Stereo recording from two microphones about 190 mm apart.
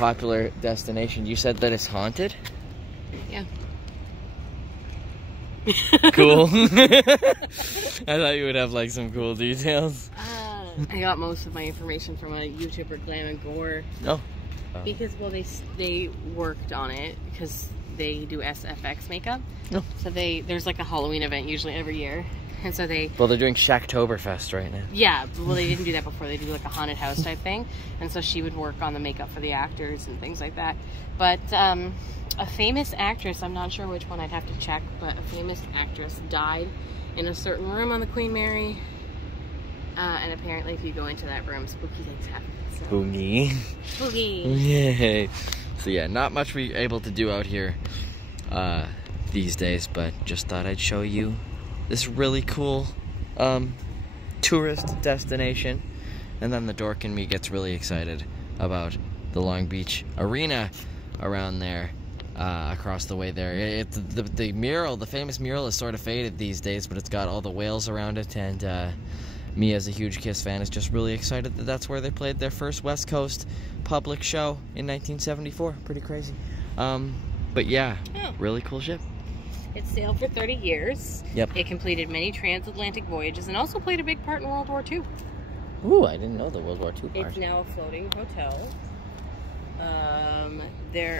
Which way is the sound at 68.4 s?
Centre (ahead or behind).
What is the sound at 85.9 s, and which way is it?
Speech, 25° right (ahead or behind).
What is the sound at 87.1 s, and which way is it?
Speech, 65° left (ahead or behind).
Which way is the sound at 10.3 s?
10° left (ahead or behind).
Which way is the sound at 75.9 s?
15° right (ahead or behind).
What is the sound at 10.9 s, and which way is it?
Speech, 10° left (ahead or behind).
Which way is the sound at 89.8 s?
60° left (ahead or behind).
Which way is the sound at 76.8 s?
5° right (ahead or behind).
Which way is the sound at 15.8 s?
15° left (ahead or behind).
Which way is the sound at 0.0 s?
5° right (ahead or behind).